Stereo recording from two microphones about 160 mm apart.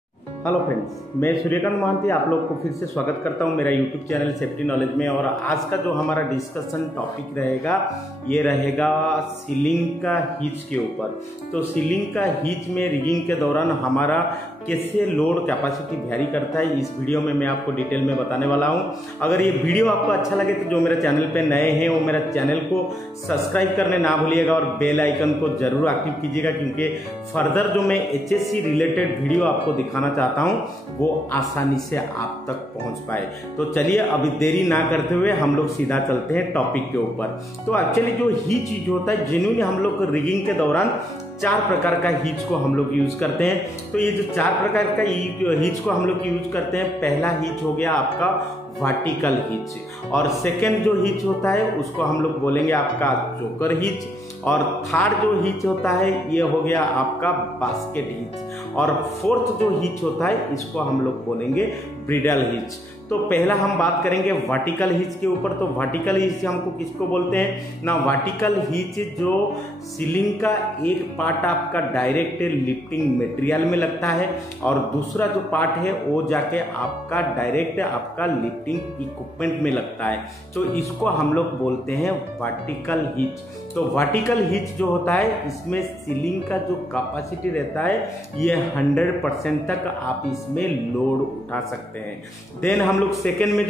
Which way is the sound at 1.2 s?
15° left (ahead or behind).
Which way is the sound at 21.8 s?
Centre (ahead or behind).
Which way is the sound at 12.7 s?
20° left (ahead or behind).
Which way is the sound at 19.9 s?
Centre (ahead or behind).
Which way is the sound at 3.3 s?
10° left (ahead or behind).